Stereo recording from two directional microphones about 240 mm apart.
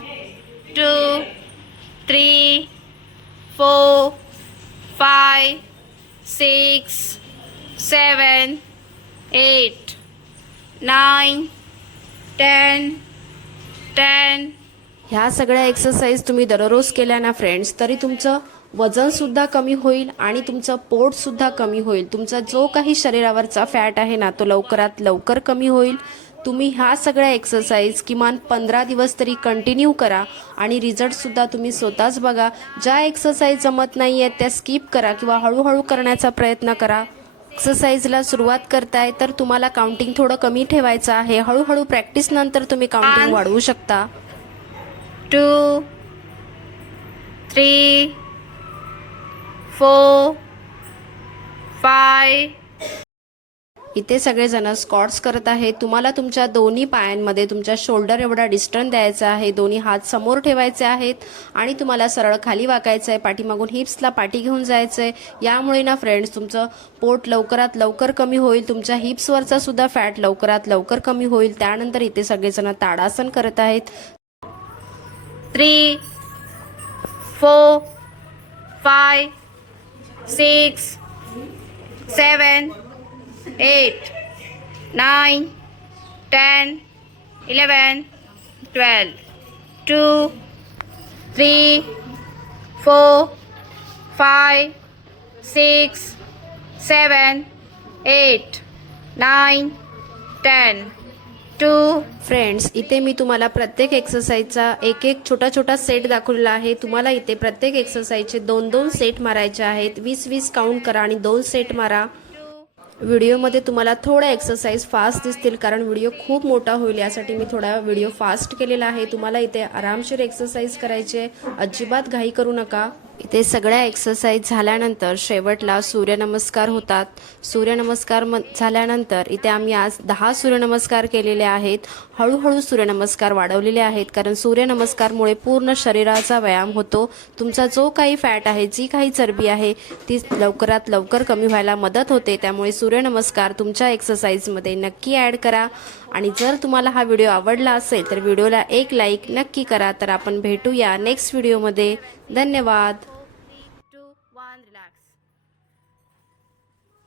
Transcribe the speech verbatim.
two, three, four, five, six, seven, eight, nine, ten, ten. ह्या सगळ्या exercise तुम्ही दररोज केल्या ना फ्रेंड्स, तरी तुमचं वजन सुद्धा कमी होईल आणि तुमचं पोट सुद्धा कमी होईल. तुमचा जो काही शरीरावरचा फॅट आहे ना तो लवकरात लवकर कमी होईल. तुम्ही ह्या सगळ्या एक्सरसाइज किमान पंधरा दिवस तरी कंटिन्यू करा आणि रिझल्ट सुद्धा तुम्ही स्वतःच बघा. ज्या एक्सरसाइज जमत नाही आहेत त्या स्किप करा किंवा हळूहळू करण्याचा प्रयत्न करा. एक्सरसाइजला सुरुवात करताय तर तुम्हाला काउंटिंग थोडं कमी ठेवायचं आहे. हळूहळू प्रॅक्टिस नंतर तुम्ही काउंटिंग वाढवू शकता. To, three, four, five. इथे सगळेजण स्क्वॉट्स करत आहेत. तुम्हाला तुमच्या दोन्ही पायांमध्ये तुमच्या शोल्डर एवढा डिस्टन्स द्यायचा आहे. दोन्ही हात समोर ठेवायचे आहेत आणि तुम्हाला सरळ खाली वाकायचं आहे. पाठीमागून हिप्सला पाठी घेऊन जायचं आहे. यामुळे ना फ्रेंड्स तुमचं पोट लवकरात लवकर कमी होईल. तुमच्या हिप्सवरचा सुद्धा फॅट लवकरात लवकर कमी होईल. त्यानंतर इथे सगळेजण ताडासन करत आहेत. Three, four, five, six, seven, eight, nine, ten, eleven, twelve, two, three, four, five, six, seven, eight, nine, ten. To. Friends, इथे मी तुम्हाला प्रत्येक एक्सरसाइजचा एक एक छोटा छोटा सेट दाखवलेला आहे. तुम्हाला इथे प्रत्येक एक्सरसाइजचे दोन दोन सेट मारायचे आहेत. वीस वीस काउंट करा आणि दोन सेट मारा. व्हिडिओमध्ये तुम्हाला थोडा एक्सरसाइज फास्ट दिसतील कारण व्हिडिओ खूप मोठा होईल, यासाठी मी थोडा व्हिडिओ फास्ट केलेला आहे. तुम्हाला इथे आरामशीर एक्सरसाइज करायचे, अजिबात घाई करू नका. इथे सगळ्या एक्सरसाइज झाल्यानंतर शेवटला सूर्यनमस्कार होतात. सूर्यनमस्कार झाल्यानंतर इथे आम्ही आज दहा सूर्यनमस्कार केलेले आहेत. हळूहळू सूर्यनमस्कार वाढवलेले आहेत कारण सूर्यनमस्कारमुळे पूर्ण शरीराचा व्यायाम होतो. तुमचा जो काही फॅट आहे, जी काही चरबी आहे ती लवकरात लवकर कमी व्हायला मदत होते. त्यामुळे सूर्यनमस्कार तुमच्या एक्सरसाइजमध्ये नक्की ॲड करा. आणि जर तुम्हाला हा व्हिडिओ आवडला असेल तर व्हिडिओला एक लाईक नक्की करा. तर आपण भेटूया नेक्स्ट व्हिडिओमध्ये. धन्यवाद.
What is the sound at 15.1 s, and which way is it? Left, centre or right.
A woman's voice, right.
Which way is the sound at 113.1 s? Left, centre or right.
Right.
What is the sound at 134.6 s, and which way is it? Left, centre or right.
A woman's voice, right.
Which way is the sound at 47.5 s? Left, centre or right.
Centre.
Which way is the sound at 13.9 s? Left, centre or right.
Centre.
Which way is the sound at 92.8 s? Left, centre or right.
Centre.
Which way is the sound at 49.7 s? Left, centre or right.
Centre.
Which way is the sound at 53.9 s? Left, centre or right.
Right.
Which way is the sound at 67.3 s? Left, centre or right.
Right.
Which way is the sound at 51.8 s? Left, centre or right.
Centre.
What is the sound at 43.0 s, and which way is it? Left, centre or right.
Speech, right.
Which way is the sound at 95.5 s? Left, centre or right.
Centre.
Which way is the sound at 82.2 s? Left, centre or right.
Centre.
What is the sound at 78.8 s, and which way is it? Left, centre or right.
A woman's voice, centre.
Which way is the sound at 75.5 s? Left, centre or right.
Centre.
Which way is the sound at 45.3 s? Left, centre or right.
Centre.